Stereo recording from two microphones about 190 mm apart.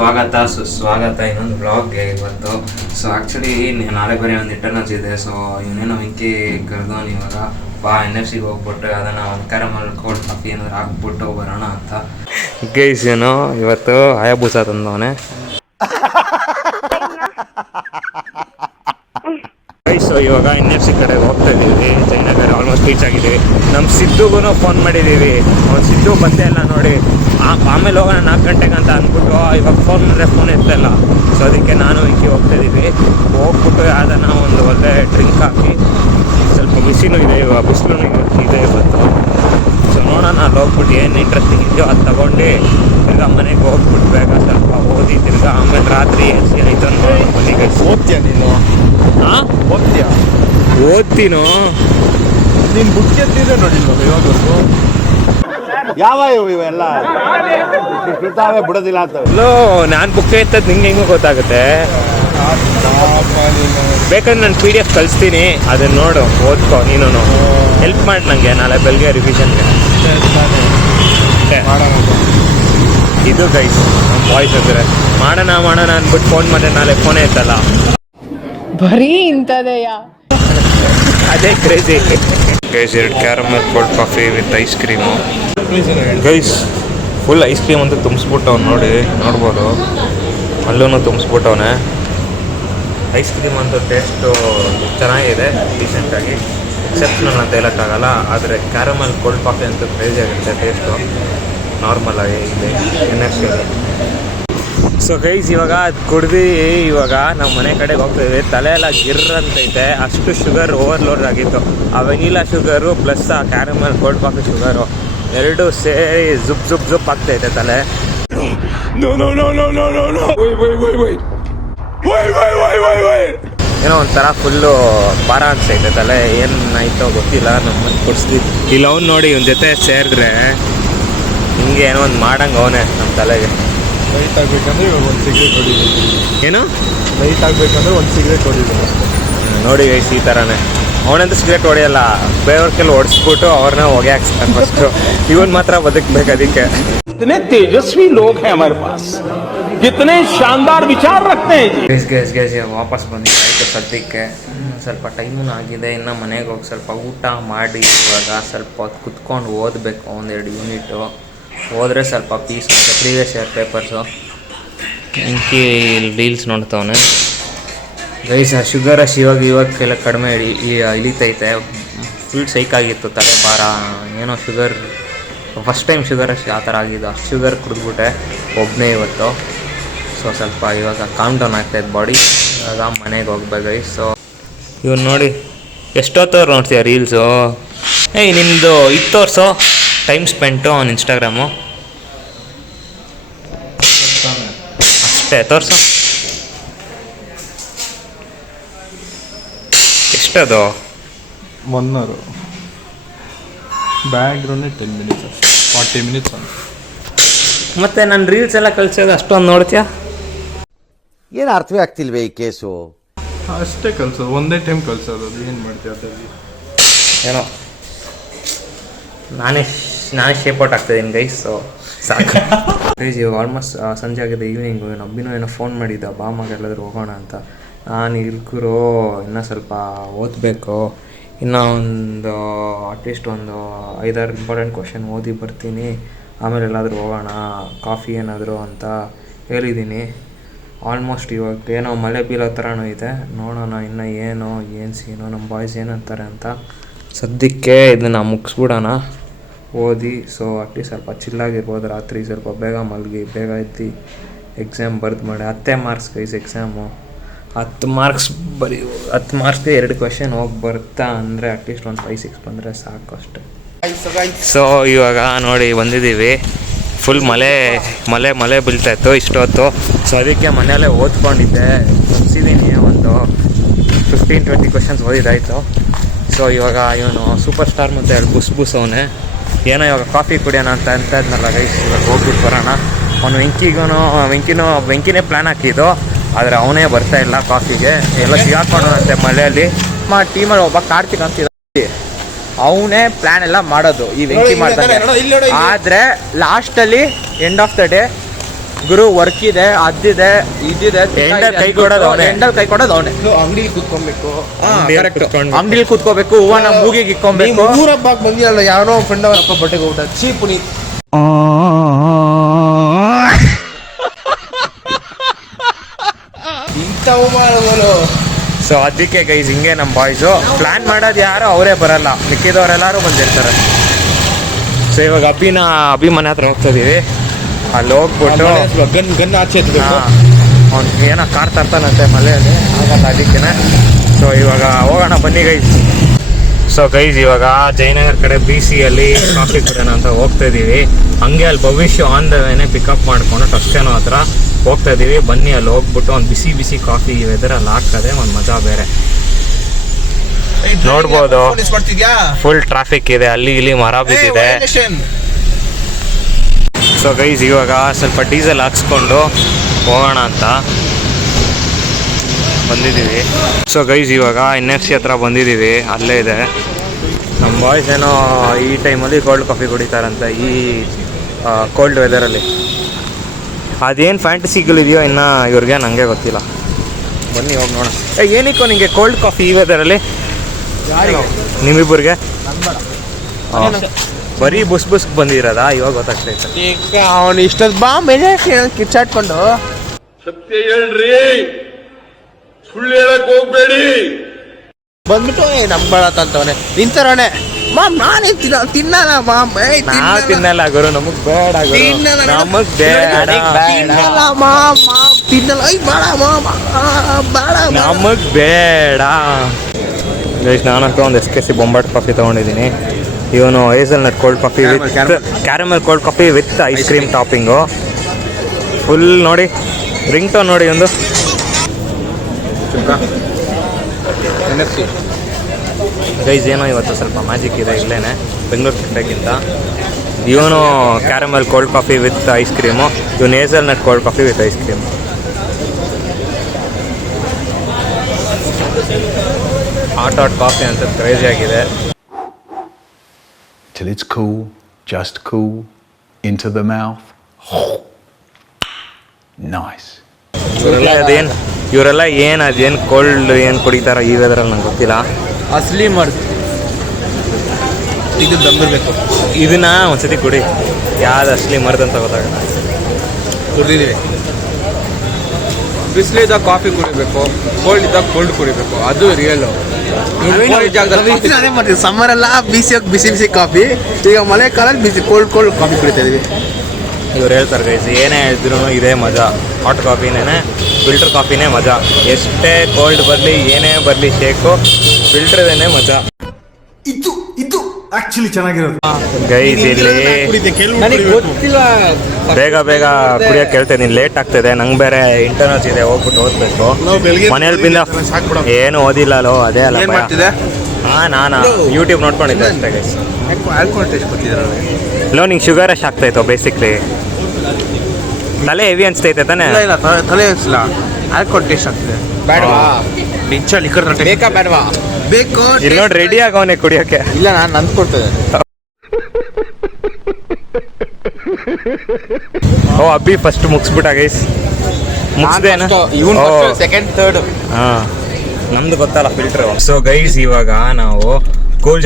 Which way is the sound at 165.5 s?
Centre (ahead or behind).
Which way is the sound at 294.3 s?
40° left (ahead or behind).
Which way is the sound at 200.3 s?
Centre (ahead or behind).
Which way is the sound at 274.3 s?
10° right (ahead or behind).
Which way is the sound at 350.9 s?
15° left (ahead or behind).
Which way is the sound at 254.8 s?
15° right (ahead or behind).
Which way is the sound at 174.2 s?
20° right (ahead or behind).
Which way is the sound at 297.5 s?
10° left (ahead or behind).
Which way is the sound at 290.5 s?
10° left (ahead or behind).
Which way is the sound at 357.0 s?
5° left (ahead or behind).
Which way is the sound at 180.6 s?
20° right (ahead or behind).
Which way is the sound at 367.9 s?
20° right (ahead or behind).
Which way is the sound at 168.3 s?
25° right (ahead or behind).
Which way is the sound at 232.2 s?
10° right (ahead or behind).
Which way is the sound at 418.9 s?
15° left (ahead or behind).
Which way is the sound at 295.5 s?
10° left (ahead or behind).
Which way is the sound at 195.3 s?
5° left (ahead or behind).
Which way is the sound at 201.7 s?
20° left (ahead or behind).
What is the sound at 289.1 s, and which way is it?
Speech, 5° right (ahead or behind).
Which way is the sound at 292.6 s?
15° left (ahead or behind).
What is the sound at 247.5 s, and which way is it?
Speech, 5° left (ahead or behind).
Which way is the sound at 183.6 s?
20° right (ahead or behind).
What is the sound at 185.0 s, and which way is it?
A man's voice, 15° left (ahead or behind).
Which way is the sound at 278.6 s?
50° right (ahead or behind).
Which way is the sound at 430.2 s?
5° left (ahead or behind).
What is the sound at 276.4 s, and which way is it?
Speech, 25° right (ahead or behind).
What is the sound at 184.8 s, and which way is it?
Speech, 15° left (ahead or behind).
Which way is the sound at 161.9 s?
20° right (ahead or behind).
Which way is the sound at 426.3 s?
5° right (ahead or behind).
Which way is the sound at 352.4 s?
5° left (ahead or behind).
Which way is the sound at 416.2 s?
15° left (ahead or behind).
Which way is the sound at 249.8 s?
15° right (ahead or behind).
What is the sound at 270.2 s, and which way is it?
Speech, 25° right (ahead or behind).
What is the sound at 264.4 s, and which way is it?
Speech, 5° left (ahead or behind).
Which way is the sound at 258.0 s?
5° right (ahead or behind).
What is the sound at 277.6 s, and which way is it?
Speech, 25° right (ahead or behind).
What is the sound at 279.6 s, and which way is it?
Speech, 30° right (ahead or behind).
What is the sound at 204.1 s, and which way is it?
A man's voice, 15° left (ahead or behind).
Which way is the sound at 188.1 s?
Centre (ahead or behind).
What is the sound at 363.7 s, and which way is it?
Speech, 5° left (ahead or behind).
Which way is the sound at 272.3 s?
15° right (ahead or behind).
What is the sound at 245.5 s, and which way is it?
Speech, 10° right (ahead or behind).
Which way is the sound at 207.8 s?
30° right (ahead or behind).